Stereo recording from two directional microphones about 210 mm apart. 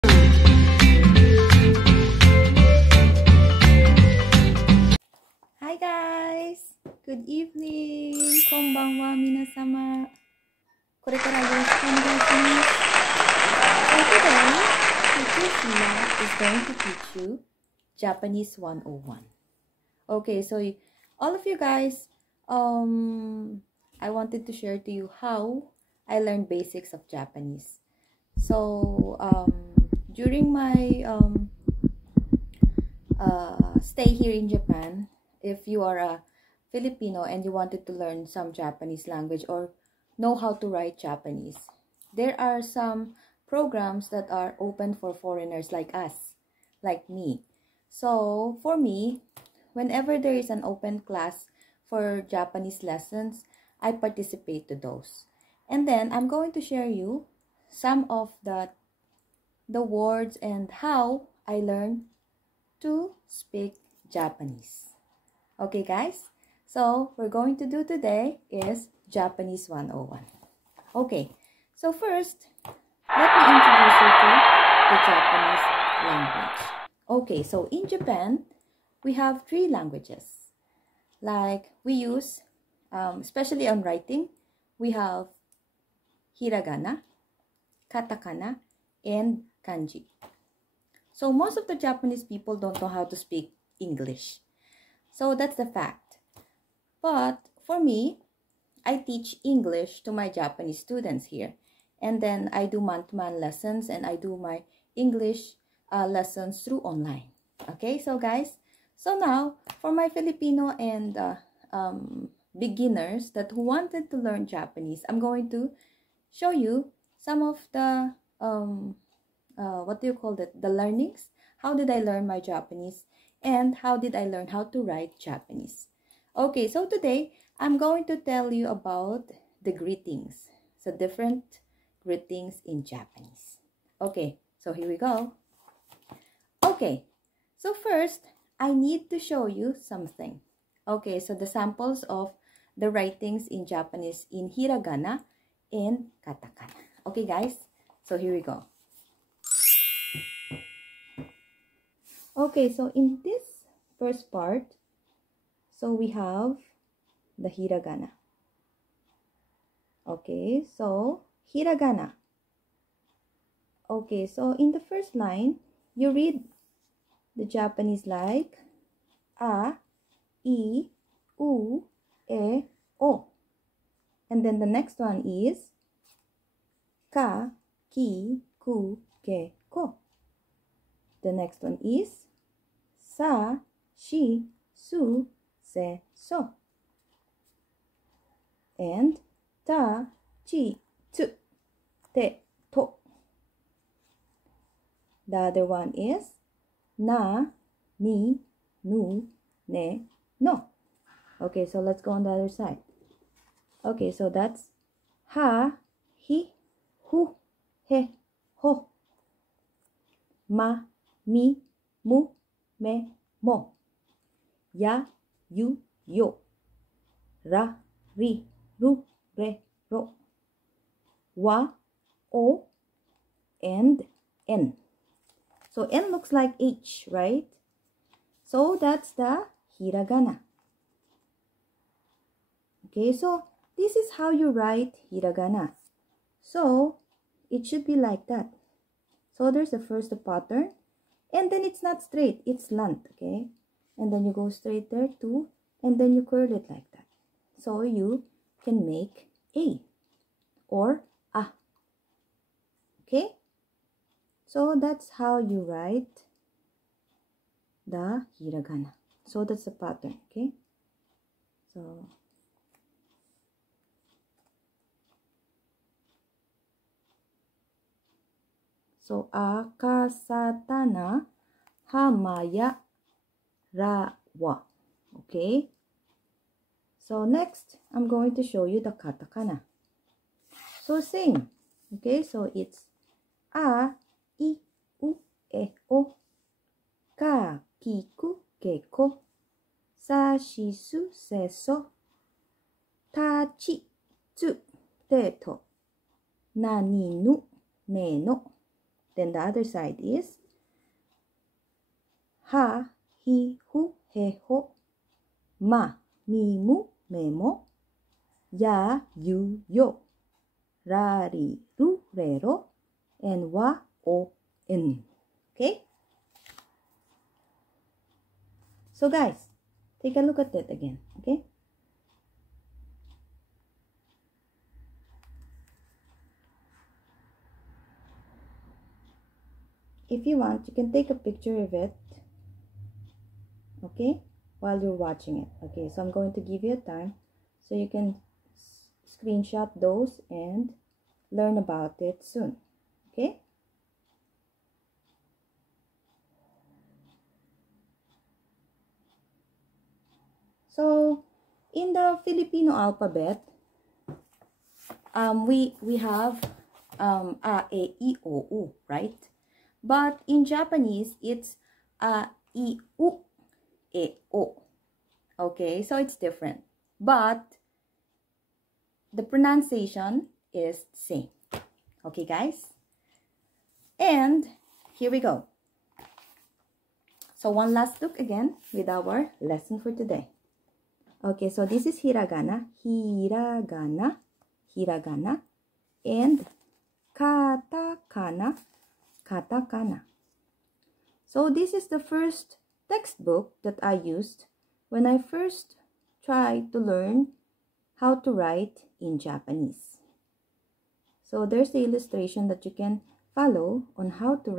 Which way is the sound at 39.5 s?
15° left (ahead or behind).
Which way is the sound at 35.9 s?
5° left (ahead or behind).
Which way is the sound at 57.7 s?
25° left (ahead or behind).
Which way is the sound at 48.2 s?
5° left (ahead or behind).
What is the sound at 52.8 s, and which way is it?
A woman's voice, 5° left (ahead or behind).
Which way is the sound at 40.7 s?
5° left (ahead or behind).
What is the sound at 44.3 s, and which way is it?
Speech, 5° left (ahead or behind).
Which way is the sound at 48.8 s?
25° left (ahead or behind).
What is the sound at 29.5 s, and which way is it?
Heart sounds, centre (ahead or behind).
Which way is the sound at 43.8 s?
20° left (ahead or behind).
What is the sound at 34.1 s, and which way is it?
A woman's voice, 5° left (ahead or behind).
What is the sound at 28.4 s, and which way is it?
Speech, 25° left (ahead or behind).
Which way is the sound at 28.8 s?
5° left (ahead or behind).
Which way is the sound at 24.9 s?
5° left (ahead or behind).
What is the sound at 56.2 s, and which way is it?
A woman's voice, 5° left (ahead or behind).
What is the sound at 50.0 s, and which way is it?
A woman's voice, 5° left (ahead or behind).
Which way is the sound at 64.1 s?
5° left (ahead or behind).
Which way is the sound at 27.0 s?
5° left (ahead or behind).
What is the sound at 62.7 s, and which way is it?
Speech, 25° left (ahead or behind).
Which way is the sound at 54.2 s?
25° left (ahead or behind).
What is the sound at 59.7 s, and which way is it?
A woman's voice, 5° left (ahead or behind).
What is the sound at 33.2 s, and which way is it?
Heart sounds, 25° left (ahead or behind).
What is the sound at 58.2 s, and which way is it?
A woman's voice, 10° left (ahead or behind).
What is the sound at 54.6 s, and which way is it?
Speech, 5° left (ahead or behind).